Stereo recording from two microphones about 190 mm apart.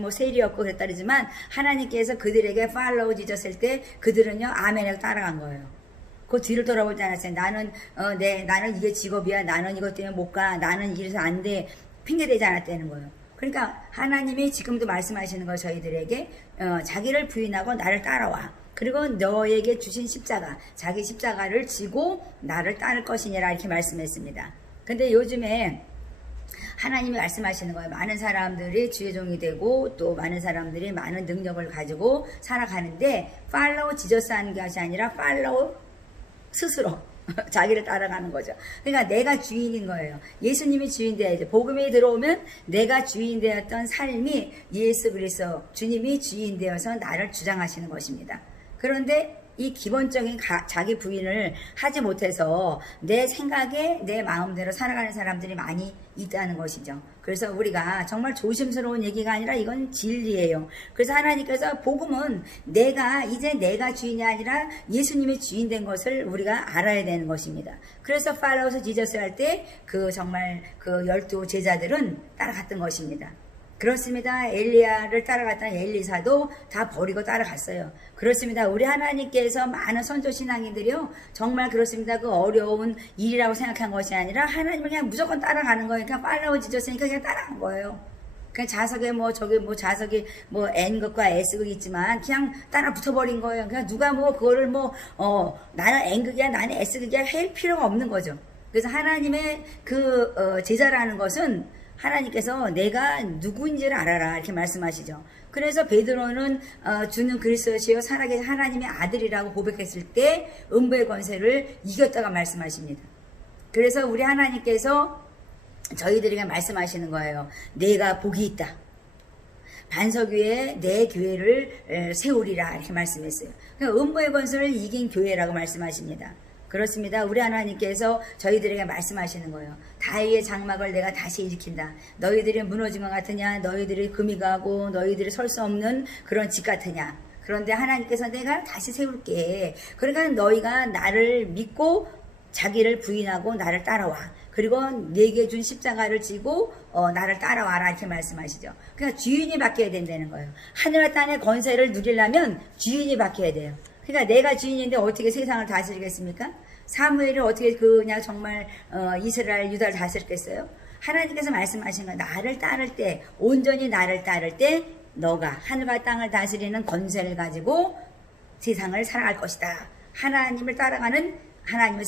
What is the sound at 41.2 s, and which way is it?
A woman's voice, centre (ahead or behind).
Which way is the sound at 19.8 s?
20° right (ahead or behind).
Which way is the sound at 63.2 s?
Centre (ahead or behind).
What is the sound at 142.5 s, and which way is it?
Speech, centre (ahead or behind).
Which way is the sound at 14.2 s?
15° right (ahead or behind).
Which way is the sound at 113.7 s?
Centre (ahead or behind).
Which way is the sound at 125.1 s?
Centre (ahead or behind).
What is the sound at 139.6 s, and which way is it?
Speech, centre (ahead or behind).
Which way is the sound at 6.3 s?
Centre (ahead or behind).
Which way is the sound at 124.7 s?
20° right (ahead or behind).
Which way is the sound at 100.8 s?
Centre (ahead or behind).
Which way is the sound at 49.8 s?
Centre (ahead or behind).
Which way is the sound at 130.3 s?
Centre (ahead or behind).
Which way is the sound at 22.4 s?
Centre (ahead or behind).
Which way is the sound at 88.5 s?
Centre (ahead or behind).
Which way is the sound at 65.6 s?
Centre (ahead or behind).